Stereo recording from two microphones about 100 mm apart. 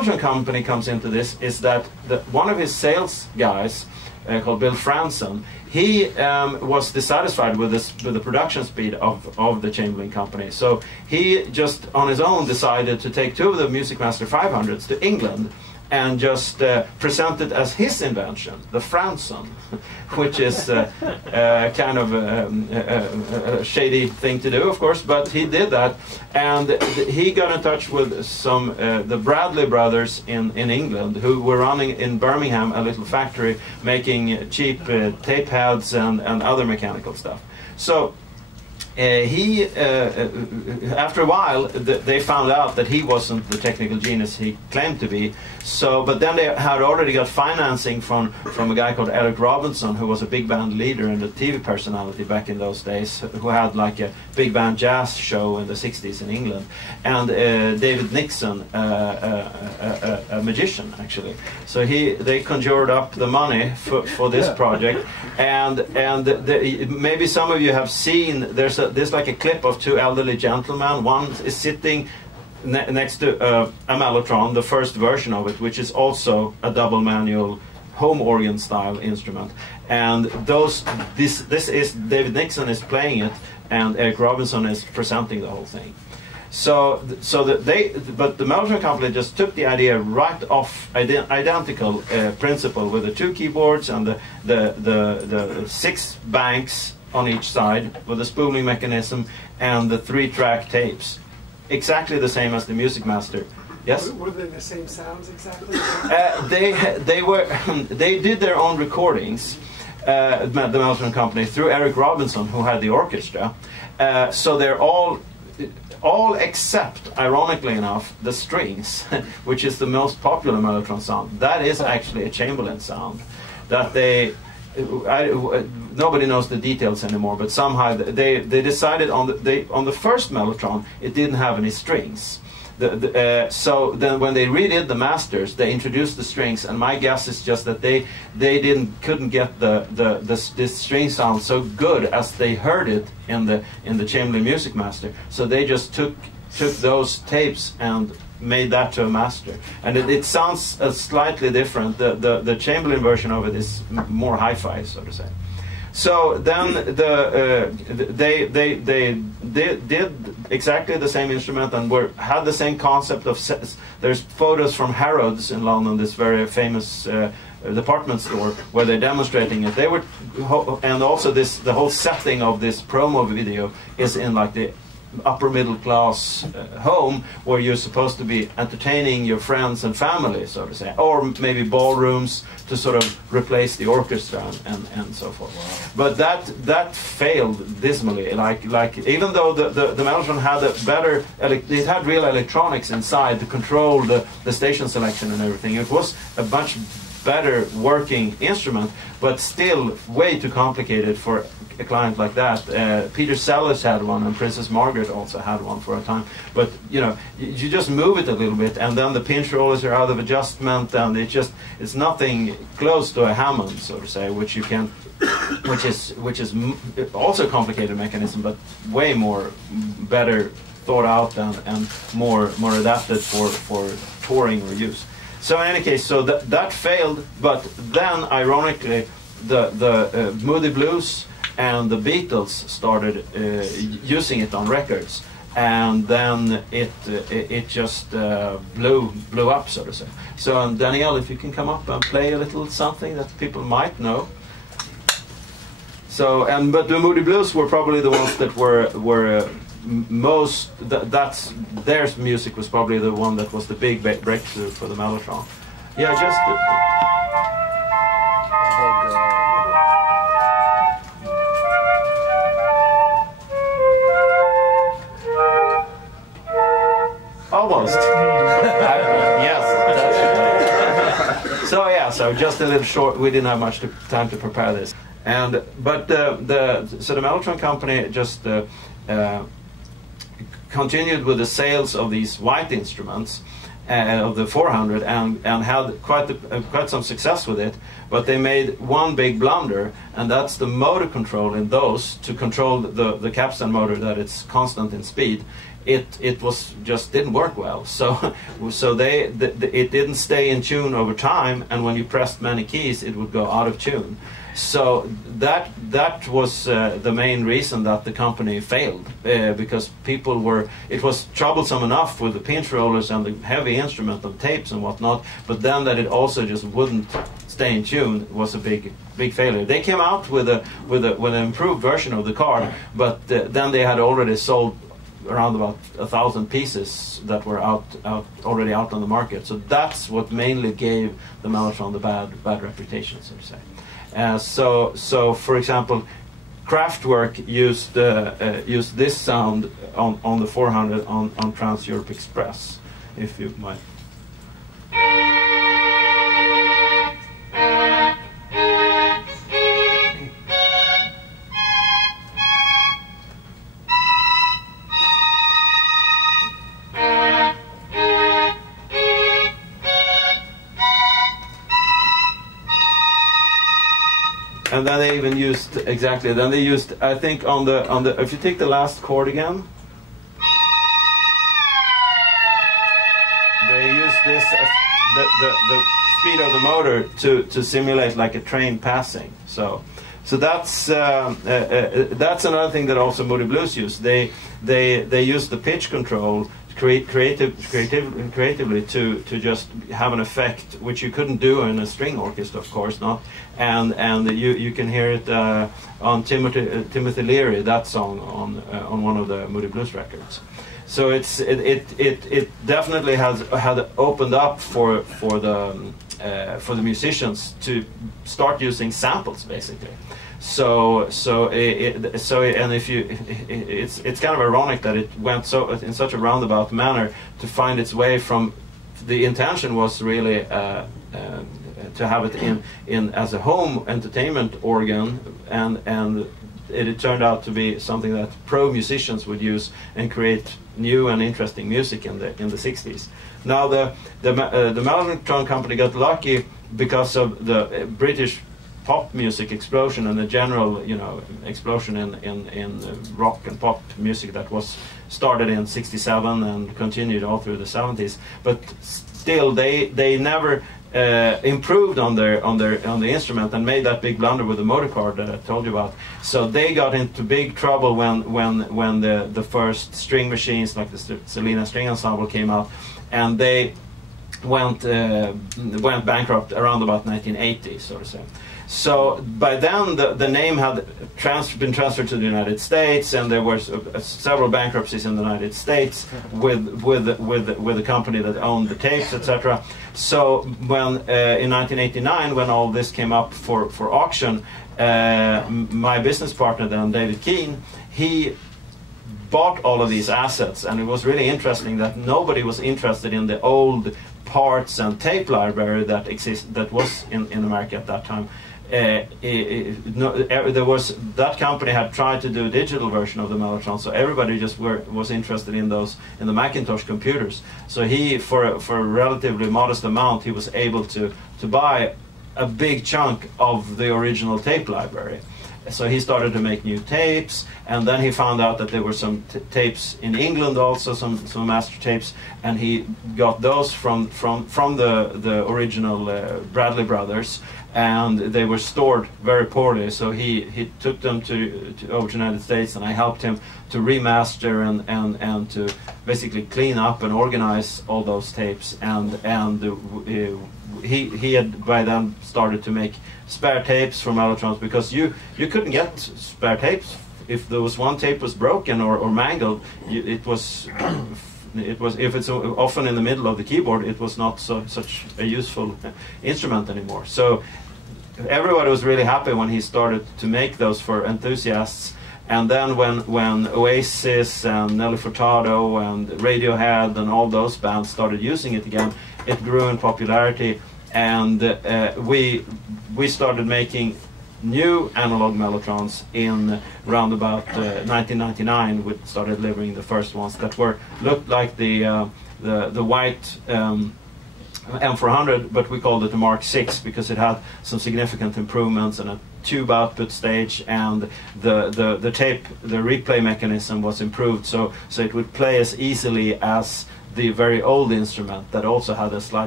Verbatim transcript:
company comes into this is that the, one of his sales guys uh, called Bill Franson, he um, was dissatisfied with this with the production speed of, of the Chamberlain company, so he just on his own decided to take two of the Music Master five hundreds to England and just uh, present it as his invention, the Franson, which is uh, uh, kind of um, a, a shady thing to do, of course, but he did that, and he got in touch with some uh, the Bradley brothers in, in England, who were running in Birmingham a little factory making cheap uh, tape heads and, and other mechanical stuff. So Uh, he, uh, after a while, th they found out that he wasn't the technical genius he claimed to be. So, but then they had already got financing from from a guy called Eric Robinson, who was a big band leader and a T V personality back in those days, who had like a big band jazz show in the sixties in England, and uh, David Nixon, uh, uh, a, a magician actually. So he, they conjured up the money for, for this project, and and the, maybe some of you have seen there's a, there's like a clip of two elderly gentlemen. One is sitting ne next to uh, a mellotron, the first version of it, which is also a double manual home organ style instrument. And those, this, this is David Nixon is playing it, and Eric Robinson is presenting the whole thing. So, so that they, but the Mellotron company just took the idea right off, ident identical uh, principle with the two keyboards and the the the, the six banks on each side with a spooling mechanism and the three-track tapes, exactly the same as the Music Master. Yes. Were, were they the same sounds exactly? Uh, they they were they did their own recordings. Uh, the Mellotron company through Eric Robinson, who had the orchestra. Uh, so they're all. All except, ironically enough, the strings, which is the most popular Mellotron sound. That is actually a Chamberlain sound. That they, I, nobody knows the details anymore, but somehow they they decided on the they, on the first Mellotron it didn't have any strings. The, the, uh, so then when they redid the masters, they introduced the strings, and my guess is just that they they didn't couldn't get the the, the the string sound so good as they heard it in the in the Chamberlain Music Master. So they just took took those tapes and made that to a master, and it, it sounds uh, slightly different. The, the the Chamberlain version of it is m more hi-fi. So. so to say. So then the uh, they they they did, did exactly the same instrument and were had the same concept of. There's photos from Harrods in London, this very famous uh, department store, where they're demonstrating it. They were, and also this the whole setting of this promo video is in like the upper middle class uh, home where you're supposed to be entertaining your friends and family, so to say, or maybe ballrooms to sort of replace the orchestra and, and, and so forth. Wow. But that that failed dismally. Like like even though the the, the Mellotron had a better, it had real electronics inside to control the the station selection and everything. It was a much better working instrument, but still way too complicated for a client like that. Uh, Peter Sellers had one, and Princess Margaret also had one for a time. But you know, you, you just move it a little bit, and then the pinch rollers are out of adjustment, and it just it's nothing close to a Hammond, so to say, which you can, which is which is m also a complicated mechanism, but way more better thought out and and more more adapted for for touring or use. So in any case, so that that failed, but then ironically, the the uh, Moody Blues and the Beatles started uh, using it on records, and then it uh, it just uh, blew blew up, so to say. So um, Danielle, if you can come up and play a little something that people might know. So and but the Moody Blues were probably the ones that were were. Uh, most th that's their music was probably the one that was the big breakthrough for the Mellotron. Yeah, just uh, almost. I, yes. That's so yeah, so just a little short. We didn't have much to, time to prepare this, and but uh, the so the Mellotron company just. Uh, uh, continued with the sales of these white instruments uh, of the four hundred and, and had quite, the, uh, quite some success with it, but they made one big blunder, and that's the motor control in those to control the, the capstan motor that it's constant in speed. It, it was just didn't work well, so so they the, the, it didn't stay in tune over time, and when you pressed many keys it would go out of tune. So that that was uh, the main reason that the company failed, uh, because people were, it was troublesome enough with the pinch rollers and the heavy instrument of tapes and whatnot, but then that it also just wouldn't stay in tune was a big big failure. They came out with a with a with an improved version of the car, but uh, then they had already sold around about a thousand pieces that were out out already out on the market. So that's what mainly gave the Mellotron the bad bad reputation, so to say. Uh, so, so for example, Kraftwerk used uh, uh, used this sound on on the four hundred on on Trans-Europe Express, if you might. And then they even used exactly. Then they used, I think, on the on the. If you take the last chord again, they used this uh, the, the the speed of the motor to to simulate like a train passing. So, so that's uh, uh, uh, that's another thing that also Moody Blues used. They they they used the pitch control create creative creative creatively to to just have an effect which you couldn't do in a string orchestra, of course not. And and you you can hear it uh, on Timothy uh, Timothy Leary, that song on uh, on one of the Moody Blues records. So it's it it it, it definitely has had opened up for for the um, uh, for the musicians to start using samples basically. So so it, it, so and if you it, it's it's kind of ironic that it went so in such a roundabout manner to find its way from the intention was really uh, uh, to have it in in as a home entertainment organ, and and it, it turned out to be something that pro musicians would use and create new and interesting music in the in the sixties. Now the the uh, the Mellotron company got lucky because of the British pop music explosion and the general, you know, explosion in in in rock and pop music that was started in sixty-seven and continued all through the seventies. But still, they they never uh, improved on their on their on the instrument and made that big blunder with the motor car that I told you about. So they got into big trouble when when when the the first string machines like the Selena String Ensemble came out, and they went uh, went bankrupt around about nineteen eighty, so to say. So by then the, the name had trans been transferred to the United States, and there were uh, several bankruptcies in the United States with with with with the company that owned the tapes, et cetera. So when uh, in nineteen eighty-nine, when all this came up for for auction, uh, my business partner then, David Keane, he bought all of these assets, and it was really interesting that nobody was interested in the old parts and tape library that exist that was in in America at that time. Uh, it, it, no, there was that company had tried to do a digital version of the Mellotron, so everybody just were was interested in those in the Macintosh computers. So he, for a, for a relatively modest amount, he was able to to buy a big chunk of the original tape library. So he started to make new tapes, and then he found out that there were some t tapes in England also, some some master tapes, and he got those from from from the the original uh, Bradley brothers, and they were stored very poorly. So he he took them to, to over to the United States, and I helped him to remaster and and and to basically clean up and organize all those tapes, and and uh, he he had by then started to make spare tapes for Mellotrons, because you you couldn't get spare tapes if there was one tape was broken or, or mangled. You, it was it was if it's often in the middle of the keyboard, it was not so, such a useful instrument anymore. So everybody was really happy when he started to make those for enthusiasts. And then when when Oasis and Nelly Furtado and Radiohead and all those bands started using it again, it grew in popularity, and uh, we we started making new analog Mellotrons in around about uh, nineteen ninety-nine. We started delivering the first ones that were looked like the uh, the the white um, M four hundred, but we called it the Mark six because it had some significant improvements and a tube output stage, and the the the tape, the replay mechanism was improved, so so it would play as easily as the very old instrument that also had a slightly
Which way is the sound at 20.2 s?
35° right (ahead or behind).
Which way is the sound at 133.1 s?
35° right (ahead or behind).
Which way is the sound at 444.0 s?
35° right (ahead or behind).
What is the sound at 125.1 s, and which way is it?
Speech, 35° right (ahead or behind).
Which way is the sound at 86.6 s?
35° right (ahead or behind).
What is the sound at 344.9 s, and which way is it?
Violin, 30° right (ahead or behind).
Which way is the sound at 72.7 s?
35° right (ahead or behind).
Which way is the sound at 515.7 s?
35° right (ahead or behind).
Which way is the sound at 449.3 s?
35° right (ahead or behind).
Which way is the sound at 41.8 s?
35° right (ahead or behind).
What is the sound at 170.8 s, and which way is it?
Speech, 35° right (ahead or behind).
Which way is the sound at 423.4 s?
35° right (ahead or behind).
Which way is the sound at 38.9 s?
35° right (ahead or behind).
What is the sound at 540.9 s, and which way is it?
Speech, 35° right (ahead or behind).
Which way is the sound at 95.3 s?
35° right (ahead or behind).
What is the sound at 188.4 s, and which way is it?
Speech, 35° right (ahead or behind).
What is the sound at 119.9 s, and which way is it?
Speech, 35° right (ahead or behind).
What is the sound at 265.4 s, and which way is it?
Music, 30° right (ahead or behind).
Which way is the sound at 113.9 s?
35° right (ahead or behind).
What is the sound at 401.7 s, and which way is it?
Speech, 35° right (ahead or behind).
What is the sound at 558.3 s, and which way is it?
Speech, 35° right (ahead or behind).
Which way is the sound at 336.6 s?
35° right (ahead or behind).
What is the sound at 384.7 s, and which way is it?
Speech, 30° right (ahead or behind).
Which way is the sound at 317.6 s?
35° right (ahead or behind).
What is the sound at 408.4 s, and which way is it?
Speech, 35° right (ahead or behind).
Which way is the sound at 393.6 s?
30° right (ahead or behind).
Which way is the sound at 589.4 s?
35° right (ahead or behind).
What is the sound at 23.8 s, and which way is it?
Speech, 30° right (ahead or behind).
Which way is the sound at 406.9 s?
35° right (ahead or behind).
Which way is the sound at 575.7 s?
35° right (ahead or behind).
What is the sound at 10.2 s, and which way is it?
Speech, 35° right (ahead or behind).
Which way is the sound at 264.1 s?
25° right (ahead or behind).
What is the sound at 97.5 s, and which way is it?
A man's voice, 35° right (ahead or behind).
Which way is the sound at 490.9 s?
35° right (ahead or behind).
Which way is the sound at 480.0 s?
35° right (ahead or behind).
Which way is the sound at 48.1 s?
35° right (ahead or behind).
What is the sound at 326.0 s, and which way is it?
Speech, 35° right (ahead or behind).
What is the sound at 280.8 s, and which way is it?
Speech, 35° right (ahead or behind).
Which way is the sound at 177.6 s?
35° right (ahead or behind).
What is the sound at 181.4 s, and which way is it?
Speech, 35° right (ahead or behind).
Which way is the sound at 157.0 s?
35° right (ahead or behind).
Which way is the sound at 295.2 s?
35° right (ahead or behind).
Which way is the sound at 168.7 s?
35° right (ahead or behind).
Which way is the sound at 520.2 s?
35° right (ahead or behind).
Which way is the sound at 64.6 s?
40° right (ahead or behind).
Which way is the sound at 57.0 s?
35° right (ahead or behind).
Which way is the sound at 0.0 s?
35° right (ahead or behind).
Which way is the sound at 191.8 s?
35° right (ahead or behind).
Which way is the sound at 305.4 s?
35° right (ahead or behind).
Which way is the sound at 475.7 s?
35° right (ahead or behind).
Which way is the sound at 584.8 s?
35° right (ahead or behind).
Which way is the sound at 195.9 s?
35° right (ahead or behind).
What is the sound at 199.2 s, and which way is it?
Speech, 35° right (ahead or behind).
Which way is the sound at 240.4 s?
35° right (ahead or behind).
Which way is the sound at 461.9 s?
35° right (ahead or behind).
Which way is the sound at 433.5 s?
35° right (ahead or behind).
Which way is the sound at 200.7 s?
30° right (ahead or behind).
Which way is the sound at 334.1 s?
35° right (ahead or behind).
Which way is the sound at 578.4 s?
30° right (ahead or behind).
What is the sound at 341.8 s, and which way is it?
Speech, 30° right (ahead or behind).